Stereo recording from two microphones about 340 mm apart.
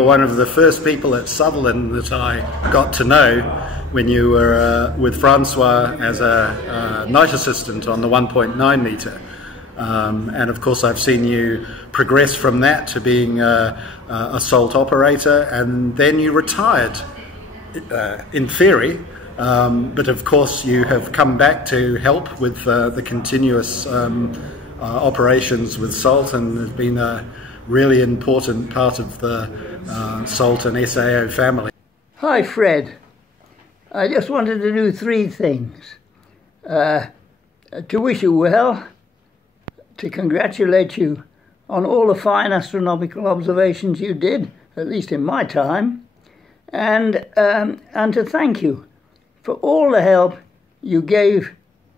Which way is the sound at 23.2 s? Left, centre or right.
Centre.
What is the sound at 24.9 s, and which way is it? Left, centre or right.
A man's voice, centre.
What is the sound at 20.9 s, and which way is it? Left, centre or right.
A man's voice, centre.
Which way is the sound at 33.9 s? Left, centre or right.
Centre.